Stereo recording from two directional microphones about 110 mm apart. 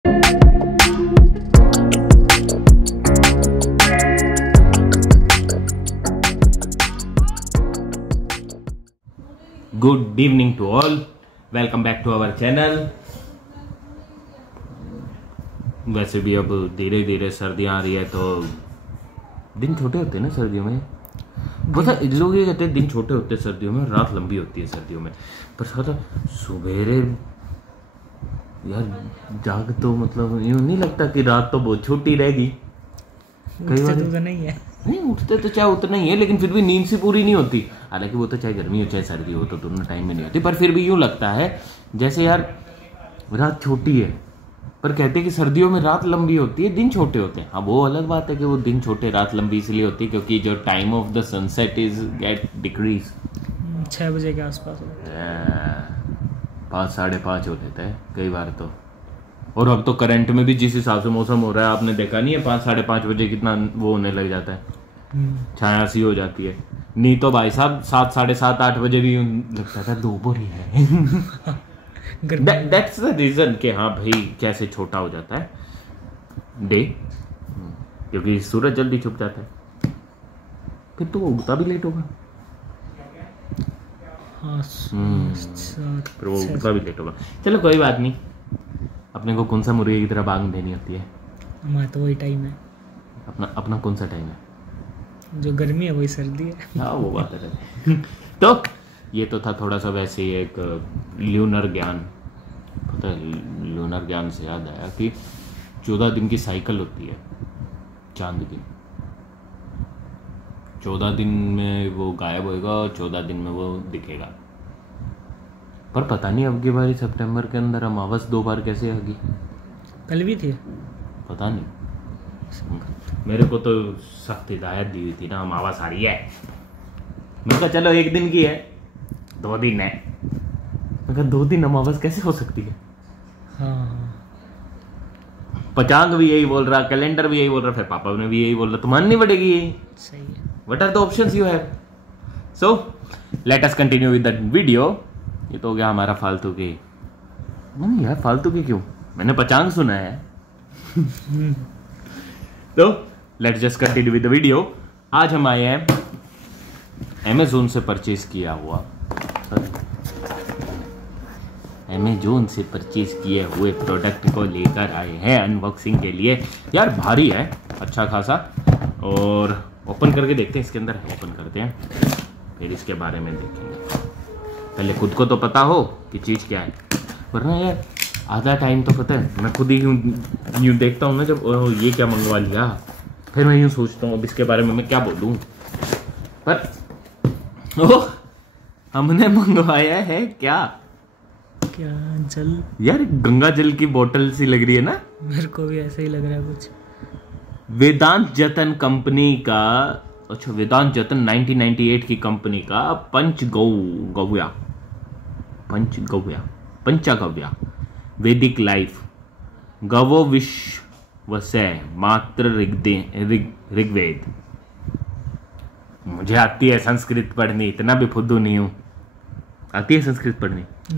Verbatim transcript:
Good evening to all. Welcome back to our channel. वैसे भी अब धीरे धीरे सर्दियाँ आ रही है तो दिन छोटे होते हैं ना सर्दियों में। पता लोग ये कहते हैं दिन छोटे होते हैं सर्दियों में, रात लंबी होती है सर्दियों में। पर पता सुबेरे यार जाग तो मतलब यूँ नहीं लगता कि रात तो बहुत छोटी रहेगी। कई बार तो नहीं है, नहीं उठते तो चाहे उतना ही है, लेकिन फिर भी नींद से पूरी नहीं होती। हालांकि वो तो चाहे गर्मी हो चाहे सर्दी हो तो दोनों टाइम में नहीं होती, पर फिर भी यूँ लगता है जैसे यार रात छोटी है। पर कहते हैं कि सर्दियों में रात लंबी होती है, दिन छोटे होते हैं। हाँ वो अलग बात है कि वो दिन छोटे रात लंबी इसलिए होती है क्योंकि जो time of the sunset is get decrease छः बजे के आसपास पाँच साढ़े पाँच हो जाता है कई बार तो। और अब तो करंट में भी जिस हिसाब से मौसम हो रहा है आपने देखा नहीं है, पाँच साढ़े पाँच बजे कितना वो होने लग जाता है, छाया सी हो जाती है। नहीं तो भाई साहब सात साढ़े सात आठ बजे भी लगता था दोपहर ही है। दैट्स द रीजन कि हाँ भाई कैसे छोटा हो जाता है डे, क्योंकि सूरज जल्दी छुप जाता है। फिर तो वो उगता भी लेट होगा। हाँ फिर वो उगता भी लेट होगा। चलो कोई बात नहीं, अपने को कौन सा मुर्गे की तरह बांग देनी होती है। हमारा तो वही टाइम है। अपना अपना कौन सा टाइम है? जो गर्मी है वही सर्दी है। हाँ वो बात है। तो ये तो था थोड़ा सा वैसे ही एक ल्यूनर ज्ञान। पता है ल्यूनर ज्ञान से याद आया कि चौदह दिन की साइकिल होती है चांद की। चौदह दिन में वो गायब होएगा और चौदह दिन में वो दिखेगा। पर पता नहीं अब की बारी सितंबर के अंदर अमावस दो बार कैसे आ गई। कल भी थी पता नहीं, मेरे को तो सख्त हिदायत दी हुई थी ना अमावस आ रही है। मैं कहा चलो एक दिन की है, दो दिन है। मैं कहा दो दिन अमावस कैसे हो सकती है। हाँ पचांग भी यही बोल रहा, कैलेंडर भी यही बोल रहा, फिर पापा ने भी यही बोल रहा, तो माननी पड़ेगी। सही है। What are the options you have? So let us continue with the video. ये तो हो गया हमारा फालतू की। नहीं यार फालतू की क्यों, मैंने पचांग सुना है। तो let's just continue with the video. आज हम आए हैं अमेज़न से परचेज किया हुआ अमेज़न से परचेज किए हुए प्रोडक्ट को लेकर आए हैं अनबॉक्सिंग के लिए। यार भारी है अच्छा खासा, और ओपन करके देखते हैं इसके अंदर। ओपन करते हैं फिर इसके बारे में देखेंगे। पहले खुद को तो पता हो कि चीज़ क्या है, वरना यार आधा टाइम तो पता है मैं खुद ही यूँ यूँ देखता हूँ ना जब ये क्या मंगवा लिया, फिर मैं यूँ सोचता हूँ अब इसके बारे में मैं क्या बोलूँ। पर ओह हमने मंगवाया है क्या क्या जल। यार गंगा जल की बोतल सी लग रही है ना, मेरे को भी ऐसा ही लग रहा है कुछ। वेदांत जतन कंपनी का, अच्छा वेदांत जतन नाइनटीन नाइंटी एट की कंपनी का पंच गौ गव्या पंच गव्या पंचगव्या वैदिक लाइफ गवो विश्वसय मात्र ऋग्वेद। मुझे आती है संस्कृत पढ़नी, इतना भी फुद्दू नहीं हूँ। आती है संस्कृत पढ़नी?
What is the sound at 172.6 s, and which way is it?
Speech, 55° left (ahead or behind).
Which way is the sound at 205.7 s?
35° left (ahead or behind).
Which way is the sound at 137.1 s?
50° left (ahead or behind).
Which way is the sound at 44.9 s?
55° left (ahead or behind).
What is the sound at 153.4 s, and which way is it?
Speech, 45° left (ahead or behind).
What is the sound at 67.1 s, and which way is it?
Speech, 70° left (ahead or behind).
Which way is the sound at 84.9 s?
45° left (ahead or behind).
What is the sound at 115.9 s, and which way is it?
Speech, 50° left (ahead or behind).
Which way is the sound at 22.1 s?
45° left (ahead or behind).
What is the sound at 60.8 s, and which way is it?
Speech, 30° left (ahead or behind).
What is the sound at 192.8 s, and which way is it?
A man's voice, 35° left (ahead or behind).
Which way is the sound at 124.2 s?
75° left (ahead or behind).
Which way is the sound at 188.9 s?
45° left (ahead or behind).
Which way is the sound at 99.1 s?
45° left (ahead or behind).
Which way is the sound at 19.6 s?
35° left (ahead or behind).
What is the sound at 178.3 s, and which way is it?
Speech, 60° left (ahead or behind).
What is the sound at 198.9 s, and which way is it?
Speech, 35° left (ahead or behind).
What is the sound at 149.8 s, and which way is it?
Speech, 25° left (ahead or behind).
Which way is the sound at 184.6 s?
55° left (ahead or behind).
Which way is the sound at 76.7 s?
45° left (ahead or behind).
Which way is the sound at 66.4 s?
35° left (ahead or behind).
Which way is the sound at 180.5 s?
45° left (ahead or behind).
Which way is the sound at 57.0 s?
35° left (ahead or behind).